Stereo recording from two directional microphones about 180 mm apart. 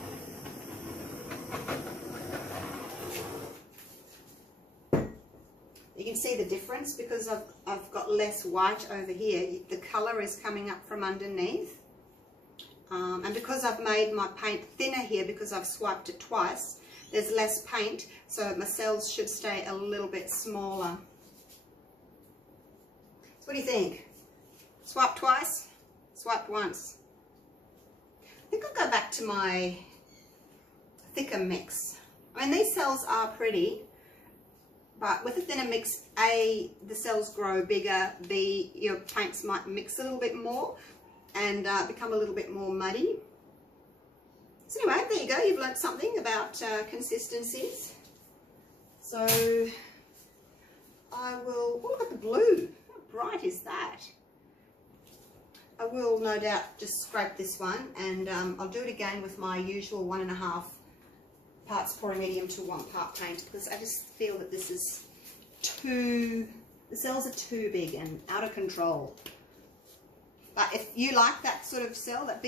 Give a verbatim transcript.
You can see the difference because I've, I've got less white over here. The colour is coming up from underneath. Um, and because I've made my paint thinner here, because I've swiped it twice, there's less paint, so my cells should stay a little bit smaller. So what do you think? Swipe twice? Swipe once? I think I'll go back to my thicker mix. I mean, these cells are pretty. But with a thinner mix, A, the cells grow bigger, B, your paints might mix a little bit more and uh, become a little bit more muddy. So anyway, there you go, you've learned something about uh, consistencies. So I will, oh, look at the blue, how bright is that? I will no doubt just scrape this one, and um, I'll do it again with my usual one and a half parts pouring medium to one part paint, because I just feel that this is too, the cells are too big and out of control. But if you like that sort of cell, that big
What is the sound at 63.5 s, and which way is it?
A woman's voice, 45° left (ahead or behind).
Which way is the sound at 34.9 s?
Centre (ahead or behind).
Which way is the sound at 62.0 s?
20° left (ahead or behind).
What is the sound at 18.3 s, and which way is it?
A woman's voice, centre (ahead or behind).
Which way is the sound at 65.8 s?
45° left (ahead or behind).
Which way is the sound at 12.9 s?
Centre (ahead or behind).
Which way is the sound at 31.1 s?
Centre (ahead or behind).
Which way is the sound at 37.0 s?
5° left (ahead or behind).